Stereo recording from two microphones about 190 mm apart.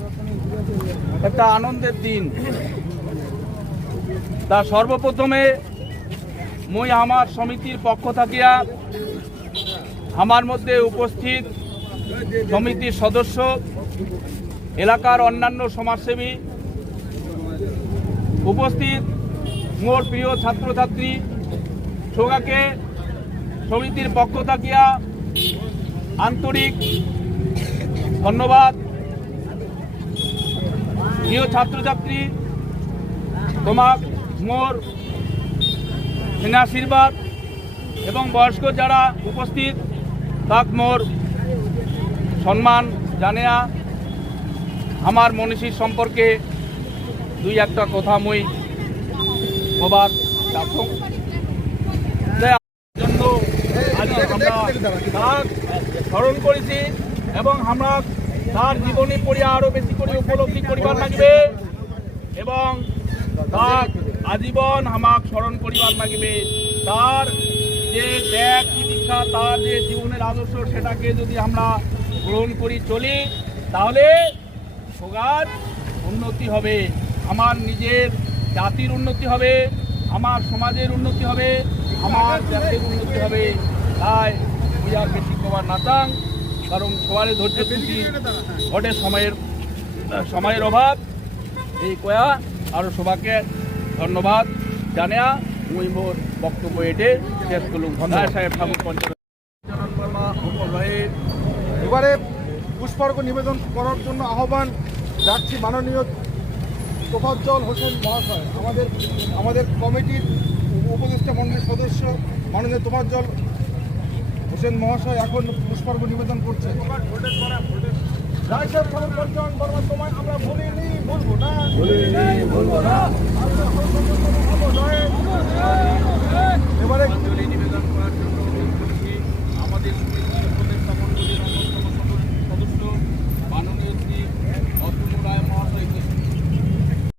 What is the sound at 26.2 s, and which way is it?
Speech, centre (ahead or behind).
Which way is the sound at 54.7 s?
75° left (ahead or behind).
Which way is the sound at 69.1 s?
5° right (ahead or behind).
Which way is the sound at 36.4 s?
Centre (ahead or behind).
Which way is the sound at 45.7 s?
Centre (ahead or behind).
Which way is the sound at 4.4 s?
Centre (ahead or behind).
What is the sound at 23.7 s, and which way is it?
Speech, centre (ahead or behind).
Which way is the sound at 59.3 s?
10° right (ahead or behind).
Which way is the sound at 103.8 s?
Centre (ahead or behind).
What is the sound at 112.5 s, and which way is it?
Speech, 75° left (ahead or behind).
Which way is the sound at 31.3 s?
Centre (ahead or behind).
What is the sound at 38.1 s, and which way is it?
Speech, centre (ahead or behind).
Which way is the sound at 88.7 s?
5° right (ahead or behind).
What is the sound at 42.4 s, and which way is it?
Speech, centre (ahead or behind).